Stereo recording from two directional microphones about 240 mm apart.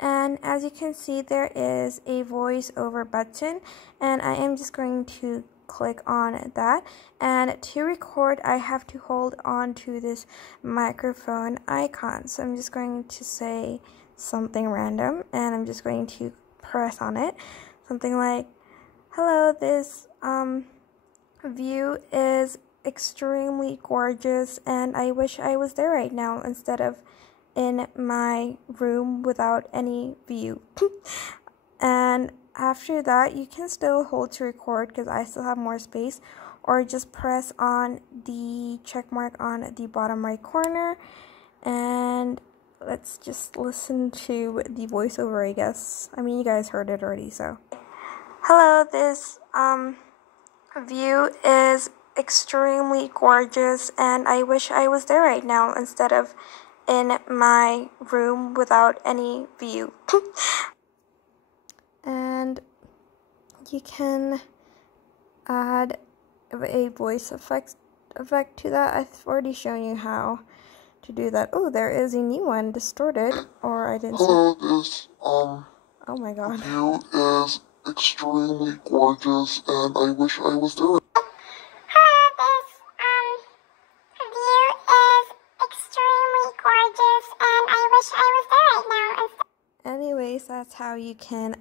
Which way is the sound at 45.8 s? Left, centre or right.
Left.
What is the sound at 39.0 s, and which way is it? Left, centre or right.
A woman's voice, centre.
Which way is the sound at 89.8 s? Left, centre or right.
Left.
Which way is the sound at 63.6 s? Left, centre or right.
Left.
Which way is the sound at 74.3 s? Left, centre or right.
Centre.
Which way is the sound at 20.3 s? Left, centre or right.
Centre.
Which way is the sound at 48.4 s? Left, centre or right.
Centre.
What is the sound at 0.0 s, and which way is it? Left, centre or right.
Speech, centre.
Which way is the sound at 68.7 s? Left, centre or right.
Left.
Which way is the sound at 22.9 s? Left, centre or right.
Left.